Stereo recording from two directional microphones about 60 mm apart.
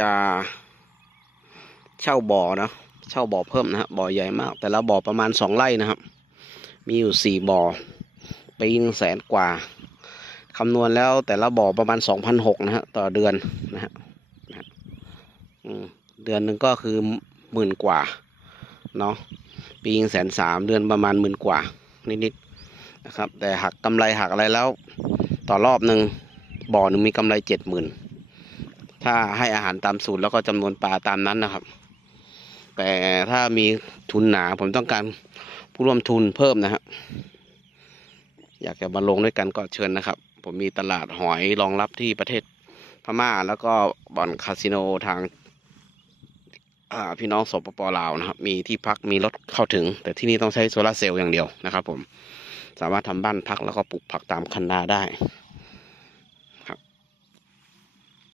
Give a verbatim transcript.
จะเช่าบ่อนะเช่าบ่อเพิ่มนะครับบ่อใหญ่มากแต่ละบ่อประมาณสองไร่นะครับมีอยู่สี่บ่อปีหนึ่งแสนกว่าคำนวณแล้วแต่ละบ่อประมาณสองพันหกนะฮะต่อเดือนนะฮะเดือนหนึ่งก็คือหมื่นกว่าเนาะปีหนึ่งแสนสามเดือนประมาณหมื่นกว่านิดๆนะครับแต่หักกำไรหักอะไรแล้วต่อรอบหนึ่งบ่อหนึ่งมีกำไรเจ็ดหมื่นถ้าให้อาหารตามสูตรแล้วก็จำนวนปลาตามนั้นนะครับแต่ถ้ามีทุนหนาผมต้องการผู้ร่วมทุนเพิ่มนะฮะอยากจะมาลงด้วยกันก็เชิญนะครับผมมีตลาดหอยรองรับที่ประเทศพม่าแล้วก็บ่อนคาสิโนทางพี่น้องสปป.ลาวนะครับมีที่พักมีรถเข้าถึงแต่ที่นี่ต้องใช้โซลาร์เซลล์อย่างเดียวนะครับผมสามารถทำบ้านพักแล้วก็ปลูกผักตามคันนาได้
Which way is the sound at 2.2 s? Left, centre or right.
Left.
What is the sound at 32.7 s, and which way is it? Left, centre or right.
Speech, left.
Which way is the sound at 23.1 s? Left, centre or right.
Left.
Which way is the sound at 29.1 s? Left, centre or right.
Left.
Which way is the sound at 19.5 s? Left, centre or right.
Centre.